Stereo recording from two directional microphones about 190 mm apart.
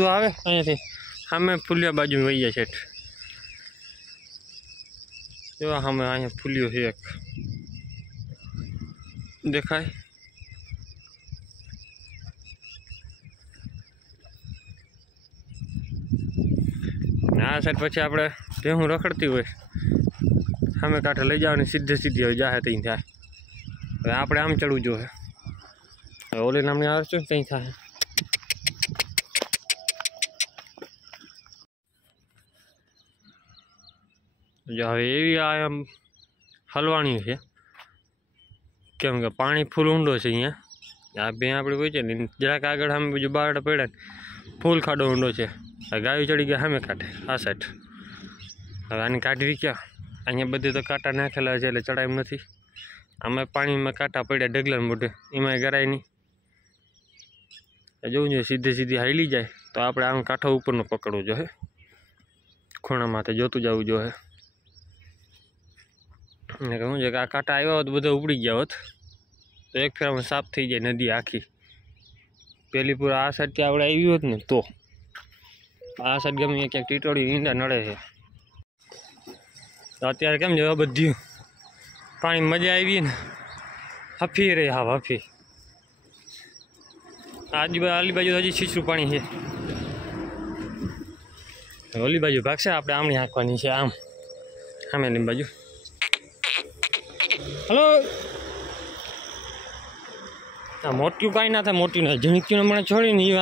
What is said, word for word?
આવે અહીંયાથી સામે ફૂલિયા બાજુ વહી જાય છે જો સામે અહીંયા ફૂલ્યો છે એક દેખાય આ સાઈડ પછી આપણે ભેહું રખડતી હોય સામે કાંઠે લઈ જવાની સીધે સીધી હવે જાહે ત્યાં થાય હવે આપણે આમ ચડવું જોઈએ હવે ઓલી નામની આવે છે ત્યાં થાય જો હવે એવી આ એમ હલવાણી છે કેમ કે પાણી ફૂલ ઊંડો છે અહીંયા આ બે આપણે કોઈ છે ને જરાક આગળ સામે બીજું બારડા પડ્યા ને ફૂલ ખાડો ઊંડો છે ગાયો ચડી ગયા સામે કાંઠે આ સાઈડ હવે આની કાઢવી ક્યાં અહીંયા બધે તો કાંટા નાખેલા છે એટલે ચડાય એમ નથી આમાં પાણીમાં કાંટા પડ્યા ઢગલા મોઢે એમાં ગરાય નહીં જોવું જોઈએ સીધે સીધી હાલી જાય તો આપણે આમ કાંઠો ઉપરનો પકડવું જોઈએ ખૂણા માથે જોતું જવું જોઈએ ને કહું છે કે આ કાંટા આવ્યા હોત બધા ઉપડી ગયા હોત તો એક ફેરામાં સાફ થઈ જાય નદી આખી પહેલી પૂરા આ સાઈડથી આપણે આવી હોત ને તો આ સાઈડ ગમે ક્યાંક ટીટોળી ઈંડા નડે છે તો અત્યારે કેમ છે બધી પાણી મજા આવી ને હફી રહી હા હફી આજુબાજુ આલી બાજુ હજી છીછરું પાણી છે ઓલી બાજુ ભાગશે આપણે આમની હાંકવાની છે આમ સામેની બાજુ હલો આ મોટું કાંઈ ના થાય મોટી ના ઝીણક્યું મને છોડીને એ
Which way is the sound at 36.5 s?
5° right (ahead or behind).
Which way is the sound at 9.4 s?
5° right (ahead or behind).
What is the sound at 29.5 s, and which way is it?
Music, 45° left (ahead or behind).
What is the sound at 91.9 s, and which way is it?
Speech, 25° right (ahead or behind).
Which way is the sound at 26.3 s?
10° left (ahead or behind).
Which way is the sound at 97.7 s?
40° left (ahead or behind).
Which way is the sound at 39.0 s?
5° right (ahead or behind).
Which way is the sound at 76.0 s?
35° right (ahead or behind).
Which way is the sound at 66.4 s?
10° right (ahead or behind).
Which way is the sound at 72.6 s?
10° right (ahead or behind).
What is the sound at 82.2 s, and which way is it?
Speech, 5° right (ahead or behind).